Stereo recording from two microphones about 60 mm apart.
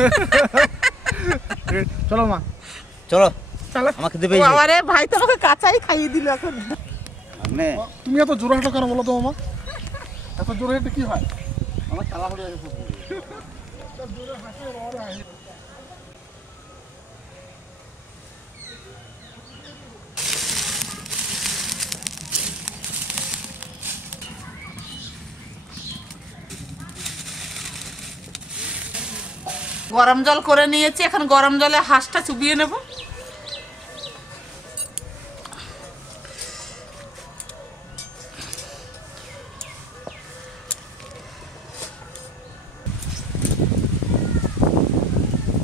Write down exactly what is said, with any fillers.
চলো মা চলো চলো আমাকে দেবে আরে ভাই তো আমাকে কাঁচাই খাইয়ে দিল এখন মানে তুমি এত জোরে হাঁটো কেন বলো তো মামা এত জোরে হাঁটে কি হয় আমার খেলা হয়ে গেছে এত জোরে হাঁটে আর আয় গরম জল করে নিয়েছি এখন গরম জলে হাঁসটা চুবিয়ে নেব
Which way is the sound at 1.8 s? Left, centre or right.
Right.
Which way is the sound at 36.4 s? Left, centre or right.
Centre.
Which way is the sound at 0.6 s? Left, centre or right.
Centre.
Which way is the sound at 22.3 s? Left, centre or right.
Centre.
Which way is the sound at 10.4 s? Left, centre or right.
Centre.